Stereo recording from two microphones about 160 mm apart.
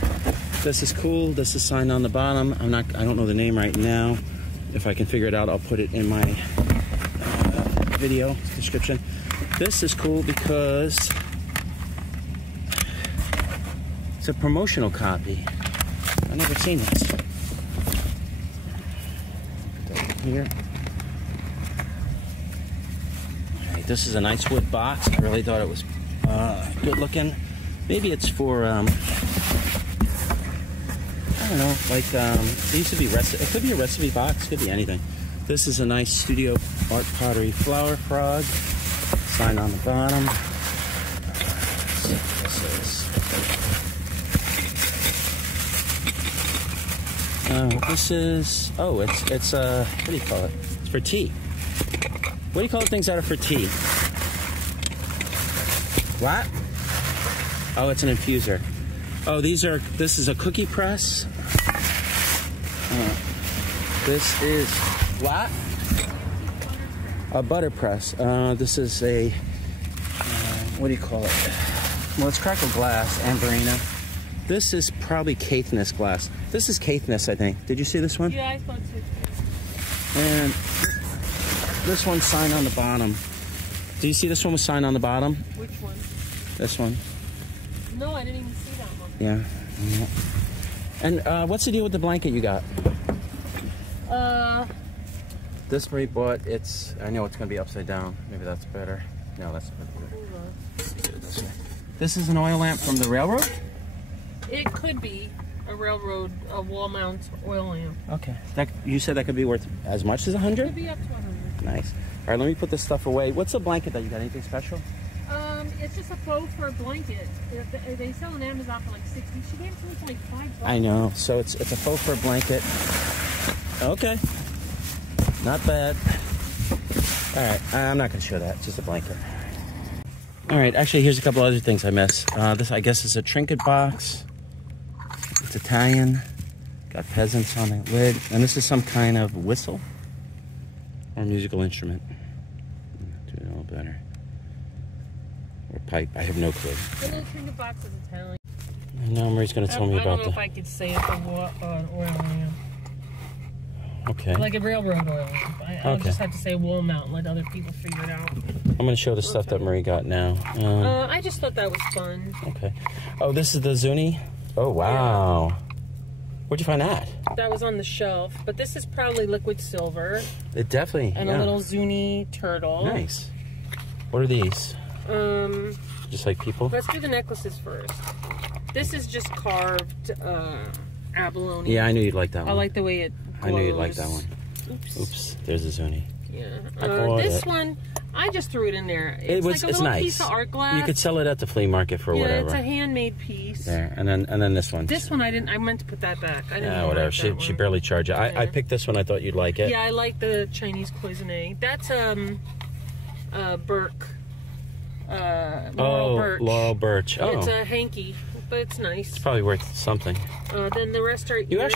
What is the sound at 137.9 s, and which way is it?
Speech, 20° left (ahead or behind).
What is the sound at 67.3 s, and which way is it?
Speech, 25° left (ahead or behind).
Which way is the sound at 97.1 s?
15° left (ahead or behind).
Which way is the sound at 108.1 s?
5° left (ahead or behind).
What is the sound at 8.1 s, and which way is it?
Speech, 40° left (ahead or behind).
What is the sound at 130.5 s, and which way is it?
Speech, 50° left (ahead or behind).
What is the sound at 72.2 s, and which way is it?
Speech, 20° left (ahead or behind).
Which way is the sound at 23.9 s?
35° left (ahead or behind).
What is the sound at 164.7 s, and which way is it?
Speech, 15° left (ahead or behind).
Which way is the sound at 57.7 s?
35° left (ahead or behind).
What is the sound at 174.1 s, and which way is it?
Speech, 30° left (ahead or behind).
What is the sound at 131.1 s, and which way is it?
Speech, 35° left (ahead or behind).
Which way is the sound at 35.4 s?
50° left (ahead or behind).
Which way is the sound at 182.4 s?
80° left.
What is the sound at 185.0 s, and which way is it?
Speech, 45° left (ahead or behind).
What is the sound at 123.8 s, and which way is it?
Speech, 35° left (ahead or behind).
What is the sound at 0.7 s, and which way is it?
Speech, 55° left (ahead or behind).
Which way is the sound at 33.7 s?
35° left (ahead or behind).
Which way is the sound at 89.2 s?
25° left (ahead or behind).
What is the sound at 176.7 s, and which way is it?
Speech, 90° left.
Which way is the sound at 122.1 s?
35° left (ahead or behind).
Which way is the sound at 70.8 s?
20° left (ahead or behind).